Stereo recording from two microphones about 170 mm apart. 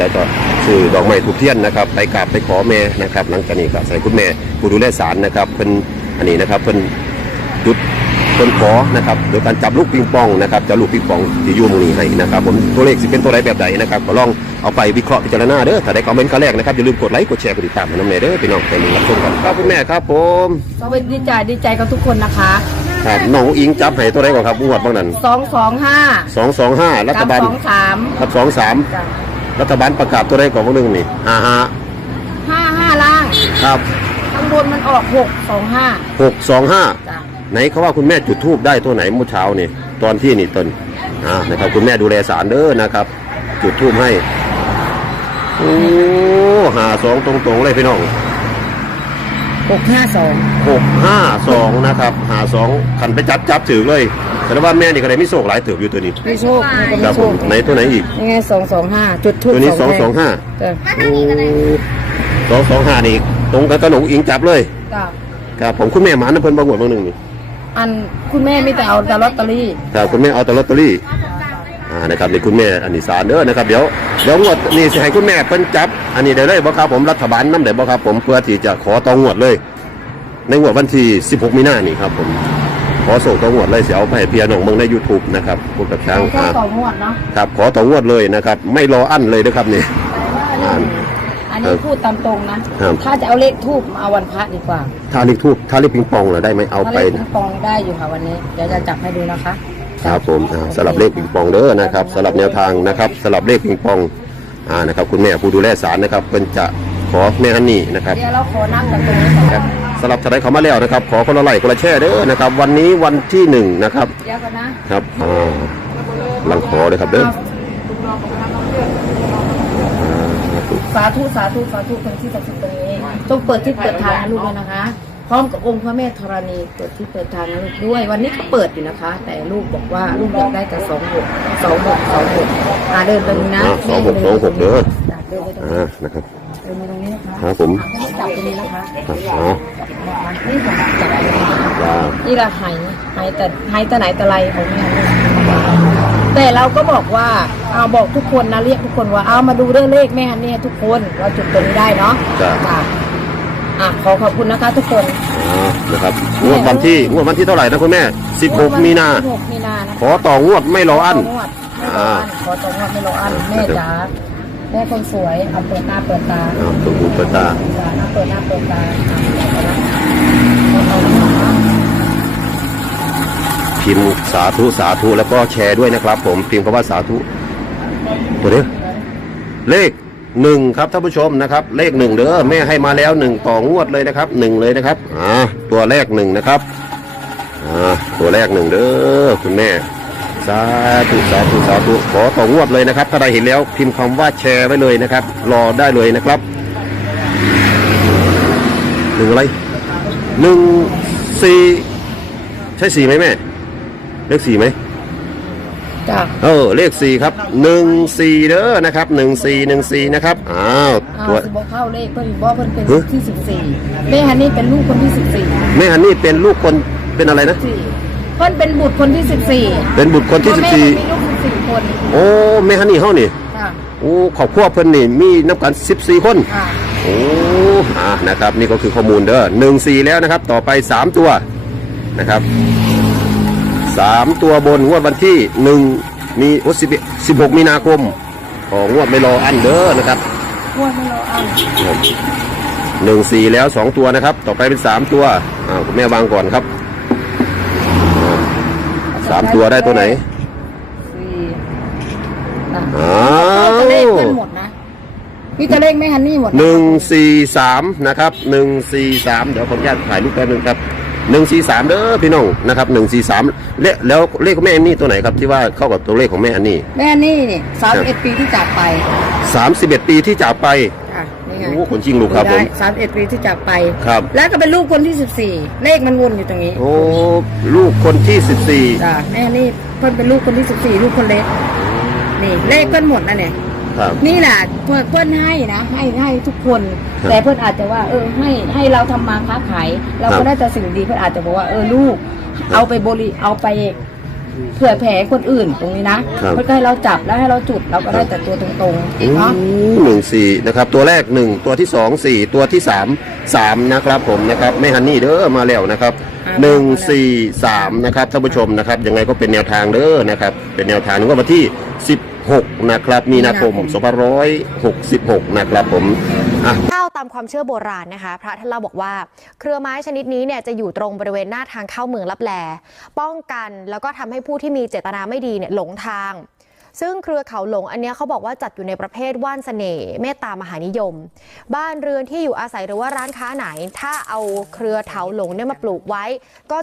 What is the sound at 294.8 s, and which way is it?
Speech, 5° right (ahead or behind).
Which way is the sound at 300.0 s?
20° right (ahead or behind).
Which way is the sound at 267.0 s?
60° right (ahead or behind).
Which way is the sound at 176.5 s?
10° right (ahead or behind).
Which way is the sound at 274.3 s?
75° right (ahead or behind).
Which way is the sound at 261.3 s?
10° right (ahead or behind).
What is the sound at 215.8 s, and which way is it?
A man's voice, 15° right (ahead or behind).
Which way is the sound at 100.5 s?
15° right (ahead or behind).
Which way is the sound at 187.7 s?
10° right (ahead or behind).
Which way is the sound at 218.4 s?
Centre (ahead or behind).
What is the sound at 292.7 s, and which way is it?
Speech, 15° right (ahead or behind).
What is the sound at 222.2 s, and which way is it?
A man's voice, 15° right (ahead or behind).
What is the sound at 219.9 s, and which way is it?
Speech, 20° right (ahead or behind).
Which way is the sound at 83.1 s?
20° right (ahead or behind).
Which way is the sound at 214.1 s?
Centre (ahead or behind).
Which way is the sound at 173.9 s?
Centre (ahead or behind).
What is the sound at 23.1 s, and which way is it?
Speech, 5° right (ahead or behind).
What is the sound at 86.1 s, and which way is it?
A man's voice, 10° right (ahead or behind).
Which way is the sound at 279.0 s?
80° right.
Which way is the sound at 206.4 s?
5° right (ahead or behind).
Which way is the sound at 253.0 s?
15° right (ahead or behind).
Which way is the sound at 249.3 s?
10° right (ahead or behind).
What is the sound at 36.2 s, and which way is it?
Speech, 5° right (ahead or behind).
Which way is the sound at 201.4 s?
5° right (ahead or behind).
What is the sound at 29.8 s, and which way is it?
Speech, 10° right (ahead or behind).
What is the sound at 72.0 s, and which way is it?
A man's voice, 10° right (ahead or behind).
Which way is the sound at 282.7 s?
65° right (ahead or behind).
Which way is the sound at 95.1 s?
15° right (ahead or behind).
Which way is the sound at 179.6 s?
15° right (ahead or behind).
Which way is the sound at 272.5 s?
75° right (ahead or behind).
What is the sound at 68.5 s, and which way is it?
A man's voice, 10° right (ahead or behind).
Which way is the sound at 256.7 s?
15° right (ahead or behind).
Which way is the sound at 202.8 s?
10° right (ahead or behind).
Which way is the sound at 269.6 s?
15° right (ahead or behind).